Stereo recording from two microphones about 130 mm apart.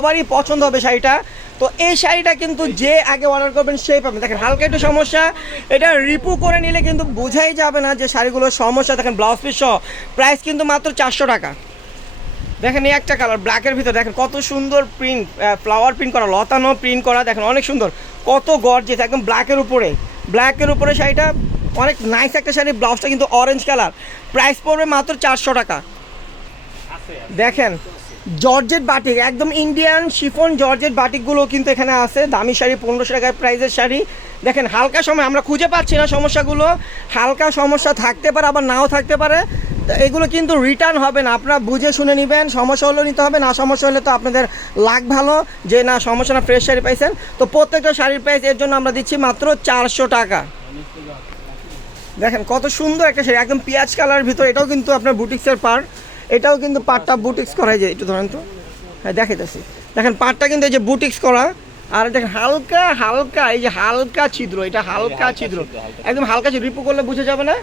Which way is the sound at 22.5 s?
20° left (ahead or behind).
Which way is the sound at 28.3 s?
35° left (ahead or behind).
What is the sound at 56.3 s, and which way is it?
Speech, 25° left (ahead or behind).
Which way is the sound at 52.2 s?
20° left (ahead or behind).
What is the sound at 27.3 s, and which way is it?
Speech, 15° left (ahead or behind).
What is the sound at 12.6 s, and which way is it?
Speech, centre (ahead or behind).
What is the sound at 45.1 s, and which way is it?
Speech, 25° left (ahead or behind).